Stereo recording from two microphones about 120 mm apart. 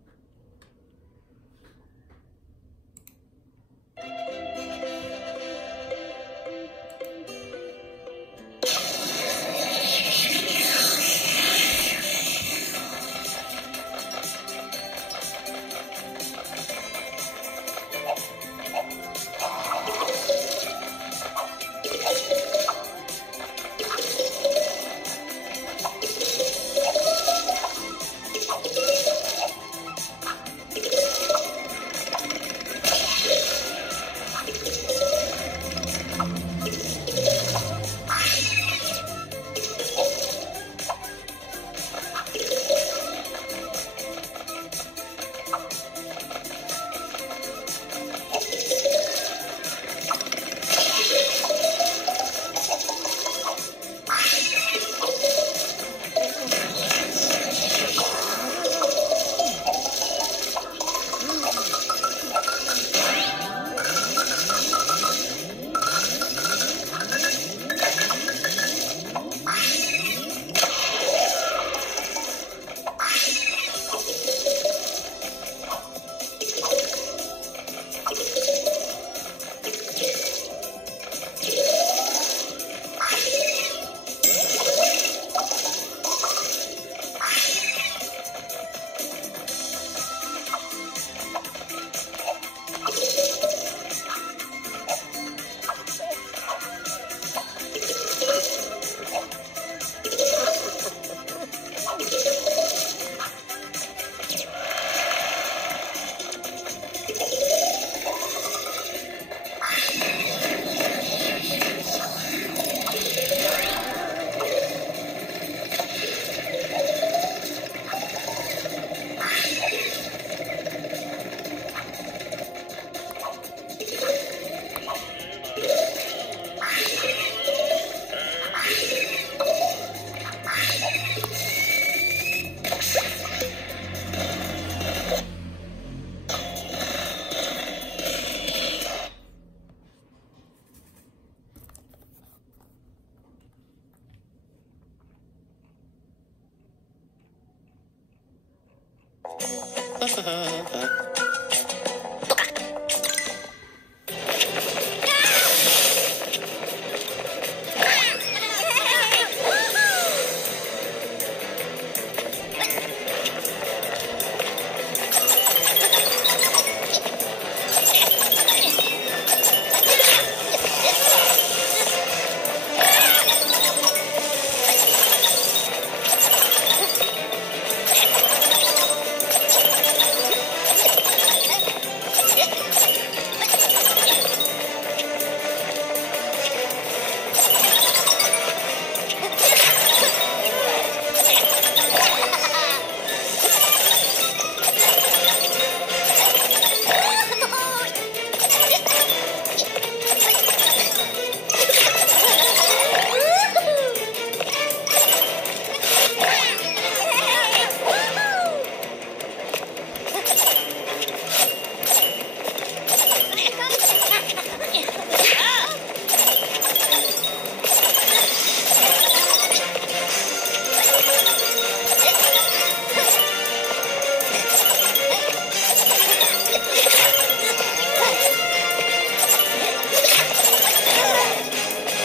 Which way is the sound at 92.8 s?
60° left (ahead or behind).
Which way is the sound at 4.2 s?
60° left (ahead or behind).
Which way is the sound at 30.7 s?
60° left (ahead or behind).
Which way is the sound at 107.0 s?
60° left (ahead or behind).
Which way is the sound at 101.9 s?
60° left (ahead or behind).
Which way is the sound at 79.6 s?
60° left (ahead or behind).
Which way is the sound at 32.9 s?
60° left (ahead or behind).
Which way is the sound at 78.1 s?
60° left (ahead or behind).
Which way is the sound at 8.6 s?
60° left (ahead or behind).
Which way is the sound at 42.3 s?
60° left (ahead or behind).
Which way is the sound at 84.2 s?
60° left (ahead or behind).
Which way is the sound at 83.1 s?
60° left (ahead or behind).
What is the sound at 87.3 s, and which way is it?
Music, 60° left (ahead or behind).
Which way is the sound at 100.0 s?
60° left (ahead or behind).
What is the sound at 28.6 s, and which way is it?
Music, 60° left (ahead or behind).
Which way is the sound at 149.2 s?
10° left (ahead or behind).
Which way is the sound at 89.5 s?
60° left (ahead or behind).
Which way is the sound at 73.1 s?
60° left (ahead or behind).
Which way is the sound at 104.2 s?
60° left (ahead or behind).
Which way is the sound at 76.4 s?
60° left (ahead or behind).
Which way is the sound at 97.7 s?
60° left (ahead or behind).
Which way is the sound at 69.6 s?
60° left (ahead or behind).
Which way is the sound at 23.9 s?
60° left (ahead or behind).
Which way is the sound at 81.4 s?
60° left (ahead or behind).